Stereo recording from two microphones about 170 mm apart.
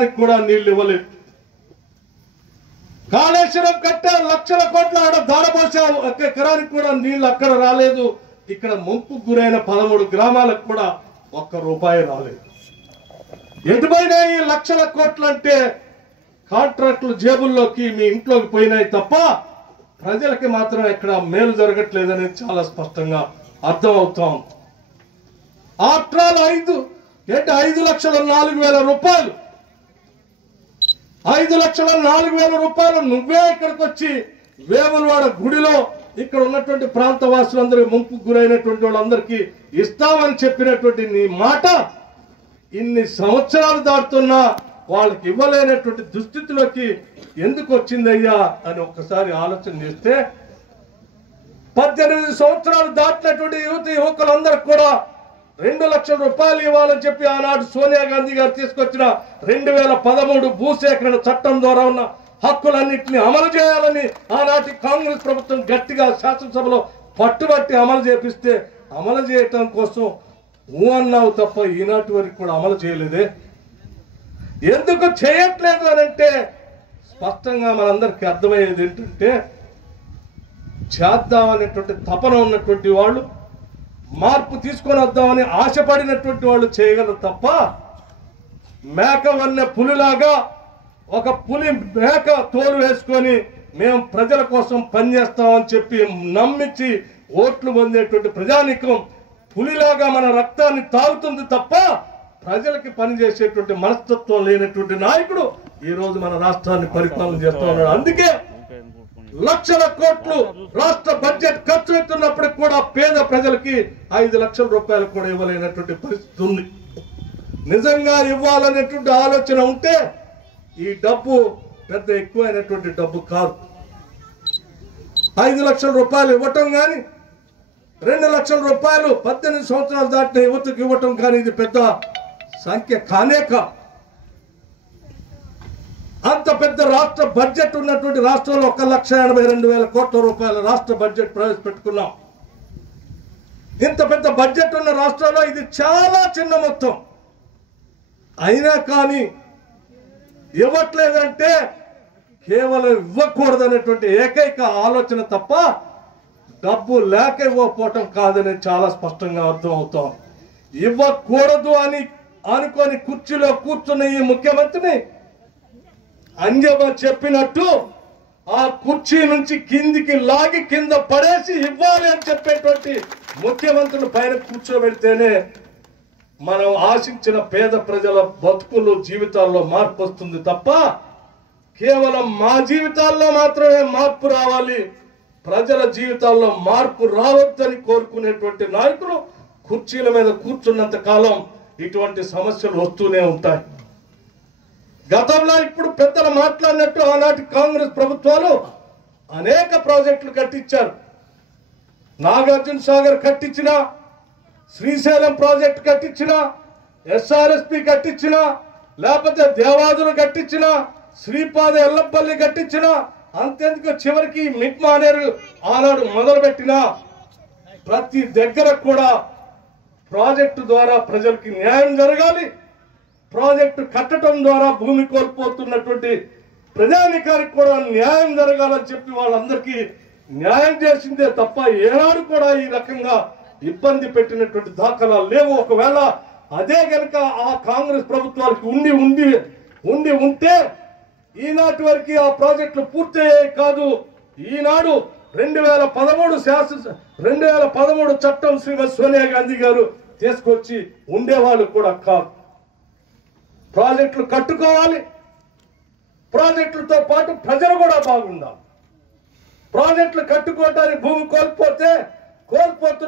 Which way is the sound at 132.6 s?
35° right (ahead or behind).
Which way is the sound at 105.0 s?
45° right (ahead or behind).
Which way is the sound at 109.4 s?
35° right (ahead or behind).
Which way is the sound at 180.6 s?
40° right (ahead or behind).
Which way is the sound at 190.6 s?
40° right (ahead or behind).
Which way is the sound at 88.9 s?
40° right (ahead or behind).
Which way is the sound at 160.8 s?
35° right (ahead or behind).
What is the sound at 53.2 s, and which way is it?
A man's voice, 35° right (ahead or behind).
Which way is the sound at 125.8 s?
40° right (ahead or behind).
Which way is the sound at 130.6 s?
35° right (ahead or behind).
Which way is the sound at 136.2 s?
35° right (ahead or behind).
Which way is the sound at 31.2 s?
35° right (ahead or behind).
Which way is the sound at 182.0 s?
45° right (ahead or behind).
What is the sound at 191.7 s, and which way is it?
Speech, 40° right (ahead or behind).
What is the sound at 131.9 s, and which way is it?
Music, 80° right.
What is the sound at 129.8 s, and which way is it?
Speech, 15° right (ahead or behind).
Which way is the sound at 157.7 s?
35° right (ahead or behind).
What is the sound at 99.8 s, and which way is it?
Speech, 40° right (ahead or behind).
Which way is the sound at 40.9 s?
35° right (ahead or behind).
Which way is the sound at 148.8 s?
35° right (ahead or behind).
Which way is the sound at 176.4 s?
50° right (ahead or behind).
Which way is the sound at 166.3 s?
45° right (ahead or behind).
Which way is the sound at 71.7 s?
35° right (ahead or behind).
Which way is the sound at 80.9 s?
35° right (ahead or behind).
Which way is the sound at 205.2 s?
40° right (ahead or behind).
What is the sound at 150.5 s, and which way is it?
Speech, 35° right (ahead or behind).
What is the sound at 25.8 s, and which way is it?
Speech, 35° right (ahead or behind).